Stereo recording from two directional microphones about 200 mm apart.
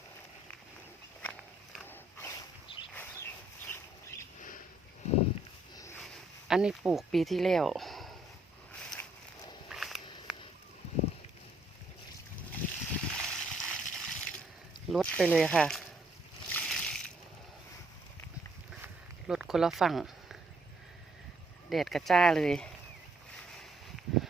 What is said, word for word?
อันนี้ปลูกปีที่แล้วลดไปเลยค่ะลดคนละฝั่งแดดกระจ้าเลย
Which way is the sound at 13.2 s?
5° left (ahead or behind).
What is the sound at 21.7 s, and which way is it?
Speech, centre (ahead or behind).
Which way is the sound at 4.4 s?
40° left (ahead or behind).